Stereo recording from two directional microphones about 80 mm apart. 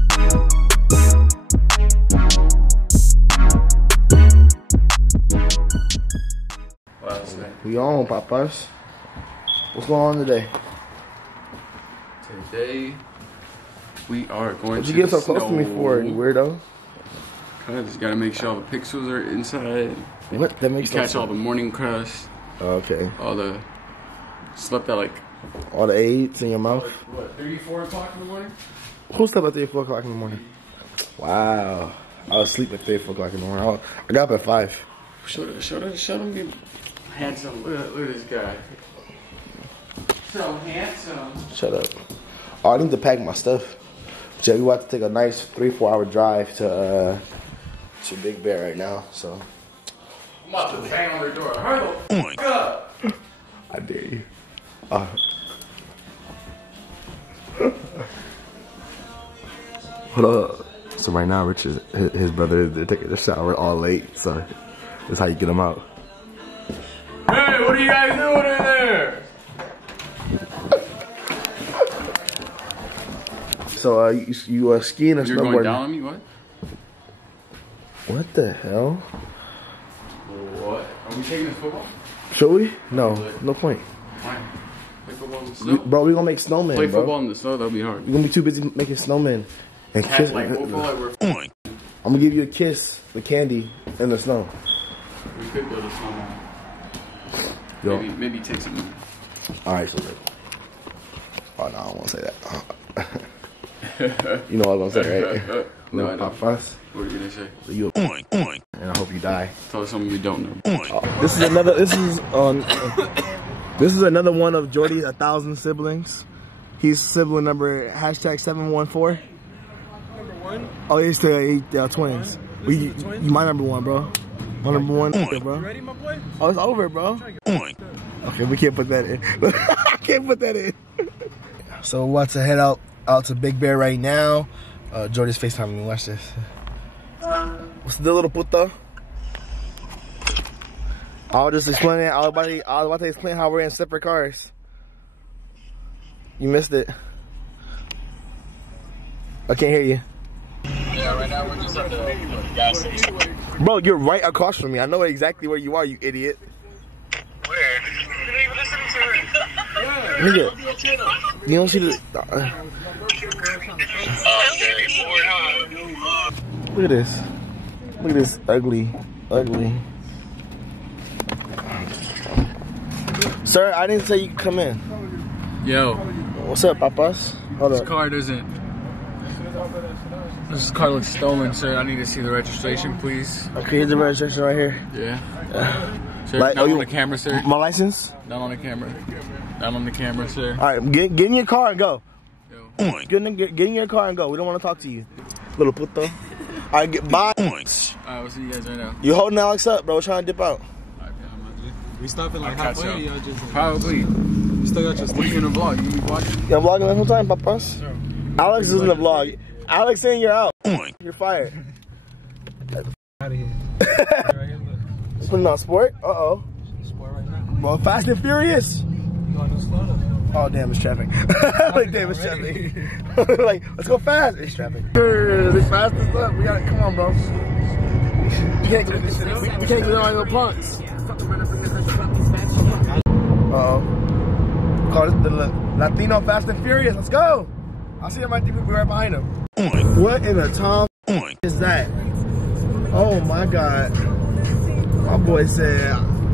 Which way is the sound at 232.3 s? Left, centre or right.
Right.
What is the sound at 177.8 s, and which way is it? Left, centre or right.
Speech, right.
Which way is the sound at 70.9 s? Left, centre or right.
Right.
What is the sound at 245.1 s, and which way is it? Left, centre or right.
Speech, left.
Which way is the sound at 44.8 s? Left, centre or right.
Centre.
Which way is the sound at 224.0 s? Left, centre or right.
Left.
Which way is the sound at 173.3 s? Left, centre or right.
Left.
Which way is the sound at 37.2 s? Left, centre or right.
Left.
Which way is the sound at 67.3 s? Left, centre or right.
Centre.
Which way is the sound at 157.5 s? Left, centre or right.
Centre.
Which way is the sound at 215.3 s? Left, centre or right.
Left.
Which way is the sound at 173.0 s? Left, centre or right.
Right.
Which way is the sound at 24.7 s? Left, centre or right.
Centre.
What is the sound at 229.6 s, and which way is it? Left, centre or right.
Speech, left.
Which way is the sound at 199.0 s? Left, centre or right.
Centre.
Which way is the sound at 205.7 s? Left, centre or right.
Centre.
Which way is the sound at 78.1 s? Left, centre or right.
Left.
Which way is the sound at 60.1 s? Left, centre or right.
Left.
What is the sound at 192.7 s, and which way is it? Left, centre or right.
Speech, centre.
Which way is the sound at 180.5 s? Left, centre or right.
Left.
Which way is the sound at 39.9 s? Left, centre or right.
Right.